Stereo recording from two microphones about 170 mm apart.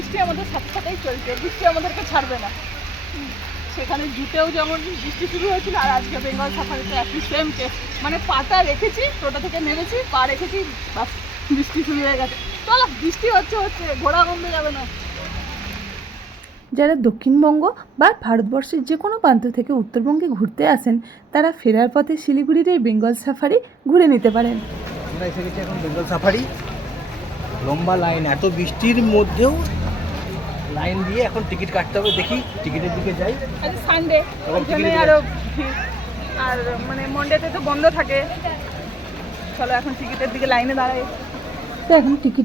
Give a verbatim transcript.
বৃষ্টি আমাদের সাথে সাথেই চলছে, বৃষ্টি আমাদেরকে ছাড়বে না। সেখানে জুতেও যেমন বৃষ্টি শুরু হয়েছিল, আর আজকে বেঙ্গল সাফারিতে একই সেম কেস, মানে পাটা রেখেছি, টোটো থেকে নেমেছি, পা রেখেছি, বাস বৃষ্টি শুরু হয়ে গেছে। চলো বৃষ্টি হচ্ছে হচ্ছে ঘোড়া বন্ধ যাবে না। যারা দক্ষিণবঙ্গ বা ভারতবর্ষের যে কোনো প্রান্ত থেকে উত্তরবঙ্গে ঘুরতে আসেন, তারা ফেরার পথে শিলিগুড়ির এই বেঙ্গল সাফারি ঘুরে নিতে পারেন। আমরা এসে গেছি এখন বেঙ্গল সাফারি, লম্বা লাইন, এত বৃষ্টির মধ্যেও লাইন দিয়ে এখন টিকিট কাটতে হবে। দেখি টিকিটের দিকে যাই। আজ সানডে, আরো আর মানে মন্ডেতে তো বন্ধ থাকে। চলো এখন টিকিটের দিকে লাইনে দাঁড়াই। তো এখন টিকিট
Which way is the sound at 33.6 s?
35° right (ahead or behind).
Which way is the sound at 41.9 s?
25° right (ahead or behind).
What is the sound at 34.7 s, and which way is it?
Speech, 5° right (ahead or behind).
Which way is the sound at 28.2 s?
50° left (ahead or behind).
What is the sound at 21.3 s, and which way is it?
A woman's voice, 20° right (ahead or behind).